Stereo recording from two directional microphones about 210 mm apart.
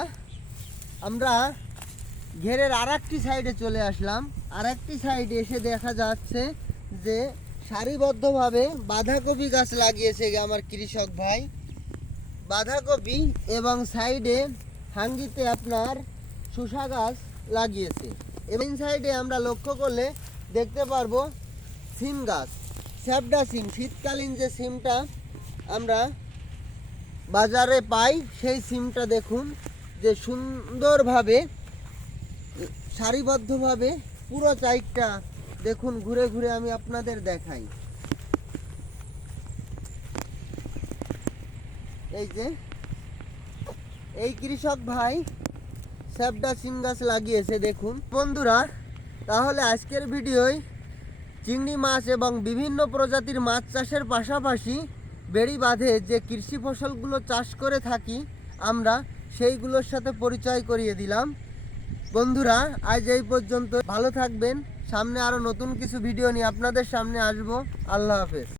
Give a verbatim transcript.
আমরা ঘেরের আর একটি সাইডে চলে আসলাম। আর একটি সাইডে এসে দেখা যাচ্ছে যে সারিবদ্ধভাবে বাঁধাকপি গাছ লাগিয়েছে আমার কৃষক ভাই, বাঁধাকপি এবং সাইডে হাঙ্গিতে আপনার শসা গাছ লাগিয়েছে। এবং সাইডে আমরা লক্ষ্য করলে দেখতে পারবো সিম গাছ, স্যাপডা সিম, শীতকালীন যে সিমটা আমরা বাজারে পাই সেই সিমটা দেখুন যে সুন্দরভাবে সারিবদ্ধভাবে পুরো সাইডটা দেখুন, ঘুরে ঘুরে আমি আপনাদের দেখাই। এই যে এই কৃষক ভাই স্যাপডা সিম গাছ লাগিয়েছে দেখুন। বন্ধুরা, তাহলে আজকের ভিডিওয় চিংড়ি মাছ এবং বিভিন্ন প্রজাতির মাছ চাষের পাশাপাশি বেড়ি বাঁধে যে কৃষি ফসলগুলো চাষ করে থাকি আমরা, সেইগুলোর সাথে পরিচয় করিয়ে দিলাম। বন্ধুরা, আজ এই পর্যন্ত, ভালো থাকবেন। সামনে আরও নতুন কিছু ভিডিও নিয়ে আপনাদের সামনে আসবো। আল্লাহ হাফেজ।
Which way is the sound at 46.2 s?
20° left (ahead or behind).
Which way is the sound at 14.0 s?
25° left (ahead or behind).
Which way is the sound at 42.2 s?
15° left (ahead or behind).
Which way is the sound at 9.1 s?
50° left (ahead or behind).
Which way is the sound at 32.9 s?
50° right (ahead or behind).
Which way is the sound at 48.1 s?
5° left (ahead or behind).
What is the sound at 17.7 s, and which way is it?
Speech, 25° left (ahead or behind).